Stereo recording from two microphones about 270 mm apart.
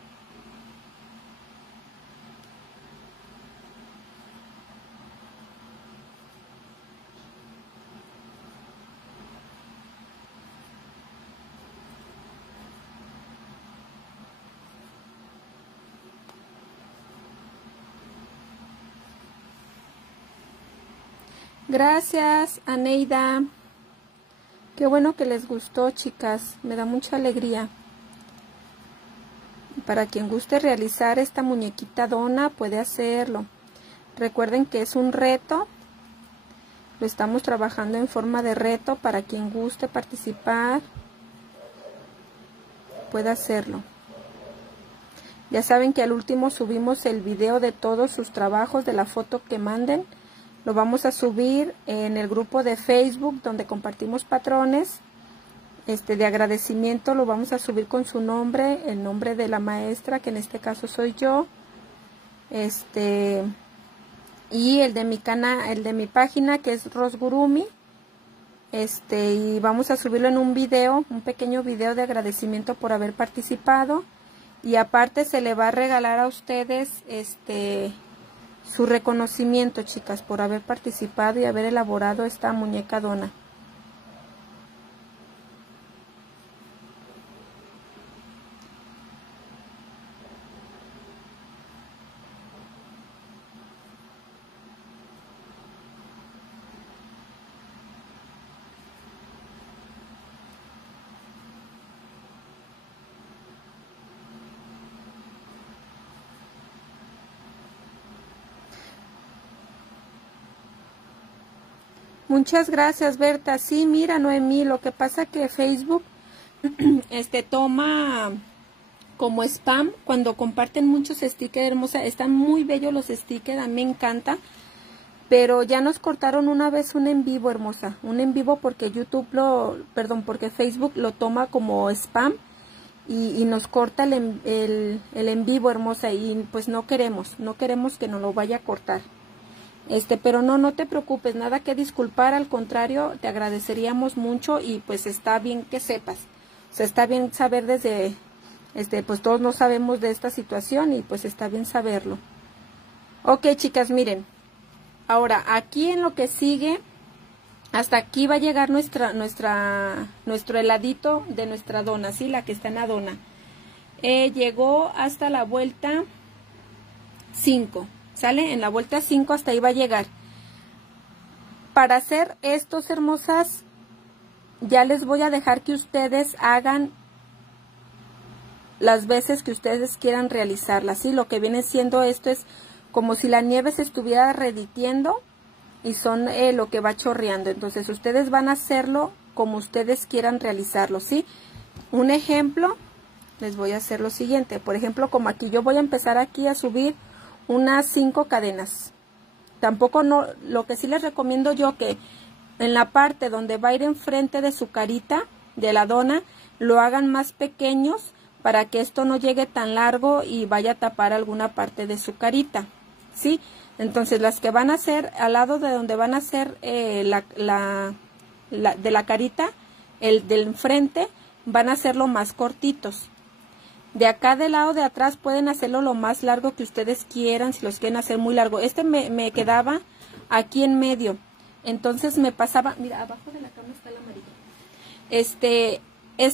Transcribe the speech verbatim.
Gracias, Aneida. Qué bueno que les gustó, chicas. Me da mucha alegría. Para quien guste realizar esta muñequita dona, puede hacerlo. Recuerden que es un reto. Lo estamos trabajando en forma de reto. Para quien guste participar, puede hacerlo. Ya saben que al último subimos el video de todos sus trabajos, de la foto que manden. Lo vamos a subir en el grupo de Facebook donde compartimos patrones. Este de agradecimiento lo vamos a subir con su nombre, el nombre de la maestra, que en este caso soy yo. Este y el de mi canal, el de mi página, que es Rosgurumi. Este y vamos a subirlo en un video, un pequeño video de agradecimiento por haber participado. Y aparte se le va a regalar a ustedes este su reconocimiento, chicas, por haber participado y haber elaborado esta muñeca dona. Muchas gracias, Berta. Sí, mira, Noemí, lo que pasa que Facebook este toma como spam cuando comparten muchos stickers, hermosa. Están muy bellos los stickers, a mí me encanta. Pero ya nos cortaron una vez un en vivo, hermosa. Un en vivo porque YouTube lo, perdón, porque Facebook lo toma como spam y, y nos corta el, el, el en vivo, hermosa. Y pues no queremos, no queremos que nos lo vaya a cortar. Este, pero no, no te preocupes, nada que disculpar, al contrario, te agradeceríamos mucho y pues está bien que sepas. O sea, está bien saber desde, este, pues todos no sabemos de esta situación y pues está bien saberlo. Ok, chicas, miren. Ahora, aquí en lo que sigue, hasta aquí va a llegar nuestra, nuestra, nuestro heladito de nuestra dona, ¿sí? La que está en la dona. Eh, llegó hasta la vuelta cinco. ¿Sale? En la vuelta cinco hasta ahí va a llegar. Para hacer estos, hermosas, ya les voy a dejar que ustedes hagan las veces que ustedes quieran realizarlas, ¿sí? Lo que viene siendo esto es como si la nieve se estuviera derritiendo y son eh, lo que va chorreando. Entonces ustedes van a hacerlo como ustedes quieran realizarlo, ¿sí? Un ejemplo, les voy a hacer lo siguiente. Por ejemplo, como aquí yo voy a empezar aquí a subir unas cinco cadenas. Tampoco no, lo que sí les recomiendo yo que en la parte donde va a ir enfrente de su carita de la dona, lo hagan más pequeños para que esto no llegue tan largo y vaya a tapar alguna parte de su carita, ¿sí? Entonces las que van a hacer al lado de donde van a hacer eh, la, la, la de la carita, el del enfrente, van a hacerlo más cortitos. De acá del lado de atrás pueden hacerlo lo más largo que ustedes quieran, si los quieren hacer muy largo. Este me, me quedaba aquí en medio. Entonces me pasaba, mira, abajo de la cama está la amarilla. Este,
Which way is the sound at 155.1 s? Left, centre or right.
Centre.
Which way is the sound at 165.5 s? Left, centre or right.
Right.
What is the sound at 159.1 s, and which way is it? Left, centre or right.
Speech, centre.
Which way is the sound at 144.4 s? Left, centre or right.
Centre.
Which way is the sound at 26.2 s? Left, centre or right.
Centre.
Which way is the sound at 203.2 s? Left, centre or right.
Centre.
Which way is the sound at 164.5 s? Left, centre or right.
Right.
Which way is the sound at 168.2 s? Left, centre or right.
Centre.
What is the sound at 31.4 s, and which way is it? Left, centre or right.
A woman's voice, centre.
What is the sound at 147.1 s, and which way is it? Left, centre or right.
Speech, centre.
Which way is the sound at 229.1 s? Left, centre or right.
Centre.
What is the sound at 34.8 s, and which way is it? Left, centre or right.
A woman's voice, centre.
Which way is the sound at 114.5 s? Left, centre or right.
Centre.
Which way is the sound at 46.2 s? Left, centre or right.
Centre.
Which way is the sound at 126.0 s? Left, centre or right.
Centre.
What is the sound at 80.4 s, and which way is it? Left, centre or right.
A woman's voice, centre.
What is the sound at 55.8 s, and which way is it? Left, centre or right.
Speech, centre.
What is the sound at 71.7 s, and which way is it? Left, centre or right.
A woman's voice, centre.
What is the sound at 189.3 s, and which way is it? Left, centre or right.
A woman's voice, centre.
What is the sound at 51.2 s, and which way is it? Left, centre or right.
Speech, centre.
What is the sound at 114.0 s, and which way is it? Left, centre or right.
A woman's voice, centre.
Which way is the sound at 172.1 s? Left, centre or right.
Centre.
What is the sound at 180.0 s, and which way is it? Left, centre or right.
A woman's voice, centre.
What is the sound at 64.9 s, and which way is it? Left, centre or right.
Speech, centre.